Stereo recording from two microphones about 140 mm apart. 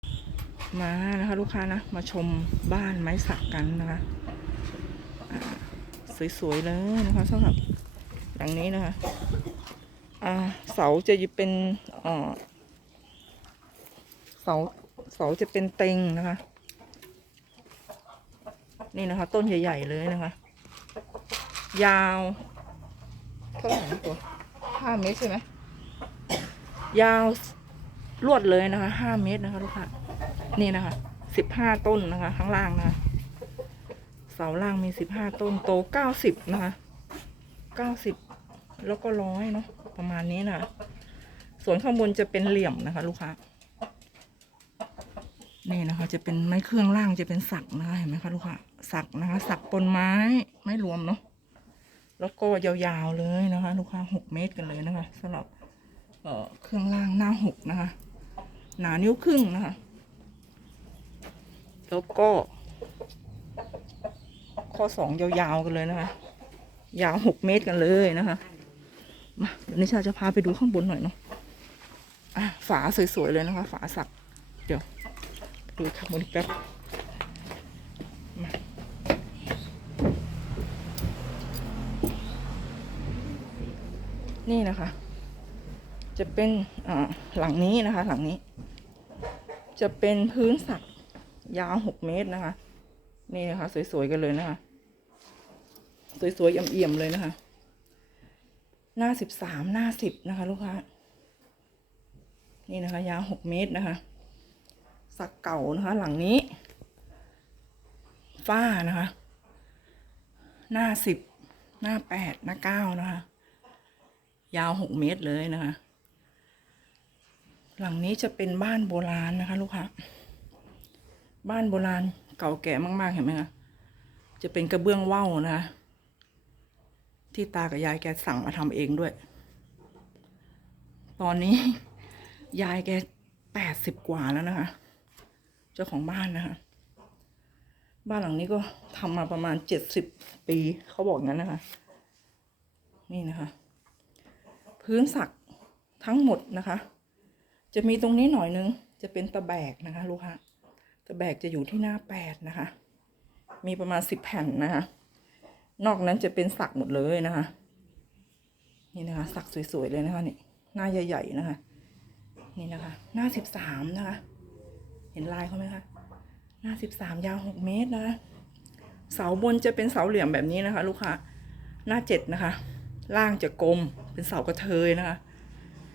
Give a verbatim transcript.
มานะคะลูกค้านะมาชมบ้านไม้สักกันนะคะสวยๆเลยนะคะสำหรับหลังนี้นะคะอ่าเสาจะเป็นอ่าเสาเสาจะเป็นเต็งนะคะนี่นะคะต้นใหญ่ๆเลยนะคะยาวเท่าไหร่ตัวห้าเมตรใช่ไหมยาวลวดเลยนะคะห้าเมตรนะคะลูกค้านี่นะคะสิบห้าต้นนะคะข้างล่างนะคะเสาล่างมีสิบห้าต้นโตเก้าสิบนะคะเก้าสิบแล้วก็ร้อยเนาะประมาณนี้นะส่วนข้างบนจะเป็นเหลี่ยมนะคะลูกค้านี่นะคะจะเป็นไม้เครื่องล่างจะเป็นสักนะคะเห็นไหมคะลูกค้าสักนะคะสักปนไม้ไม้รวมเนาะแล้วก็ยาวๆเลยนะคะลูกค้าหกเมตรกันเลยนะคะสำหรับเอ่อเครื่องล่างหน้าหกนะคะหนานิ้วครึ่งนะคะแล้วก็ข้อสองยาวๆกันเลยนะคะยาวหกเมตรกันเลยนะคะมาเดี๋ยวนิชาจะพาไปดูข้างบนหน่อยเนาะอ่ะฝาสวยๆเลยนะคะฝาสักเดี๋ยวดูข้างบนอีกแป๊บมานี่นะคะจะเป็นอ่าหลังนี้นะคะหลังนี้จะเป็นพื้นสักยาวหกเมตรนะคะนี่นะคะสวยๆกันเลยนะคะสวยๆเอี่ยมๆเลยนะคะหน้าสิบสามหน้าสิบนะคะลูกค้านี่นะคะยาวหกเมตรนะคะสักเก่านะคะหลังนี้ฝ้านะคะหน้าสิบหน้าแปดหน้าเก้านะคะยาวหกเมตรเลยนะคะหลังนี้จะเป็นบ้านโบราณนะคะลูกค้าบ้านโบราณเก่าแก่มากๆเห็นไหมคะจะเป็นกระเบื้องว่าวนะคะที่ตากับยายแกสั่งมาทำเองด้วยตอนนี้ยายแกแปดสิบกว่าแล้วนะคะเจ้าของบ้านนะคะบ้านหลังนี้ก็ทำมาประมาณเจ็ดสิบปีเขาบอกงั้นนะคะนี่นะคะพื้นสักทั้งหมดนะคะจะมีตรงนี้หน่อยนึงจะเป็นตะแบกนะคะลูกค้าตะแบกจะอยู่ที่หน้าแปดนะคะมีประมาณสิบแผ่นนะคะนอกนั้นจะเป็นสักหมดเลยนะคะนี่นะคะสักสวยๆเลยนะคะนี่หน้าใหญ่ๆนะคะนี่นะคะหน้าสิบสามนะคะเห็นลายเขาไหมคะหน้าสิบสามยาวหกเมตรนะคะเสาบนจะเป็นเสาเหลี่ยมแบบนี้นะคะลูกค้าหน้าเจ็ดนะคะล่างจะกลมเป็นเสากระเทยนะคะ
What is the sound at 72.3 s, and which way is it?
Speech, 20° right (ahead or behind).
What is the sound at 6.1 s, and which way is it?
Speech, centre (ahead or behind).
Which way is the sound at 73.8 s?
15° right (ahead or behind).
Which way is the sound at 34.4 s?
Centre (ahead or behind).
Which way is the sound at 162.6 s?
5° right (ahead or behind).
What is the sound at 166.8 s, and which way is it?
Speech, 10° right (ahead or behind).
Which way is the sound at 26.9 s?
Centre (ahead or behind).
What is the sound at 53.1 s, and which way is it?
Speech, 10° right (ahead or behind).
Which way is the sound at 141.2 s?
Centre (ahead or behind).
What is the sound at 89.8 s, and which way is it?
Speech, 5° right (ahead or behind).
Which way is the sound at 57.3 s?
15° right (ahead or behind).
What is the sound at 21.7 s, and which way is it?
Speech, 10° right (ahead or behind).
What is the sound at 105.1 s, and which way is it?
A woman's voice, 5° left (ahead or behind).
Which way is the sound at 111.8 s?
10° right (ahead or behind).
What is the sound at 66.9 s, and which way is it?
Speech, 5° left (ahead or behind).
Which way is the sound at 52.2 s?
Centre (ahead or behind).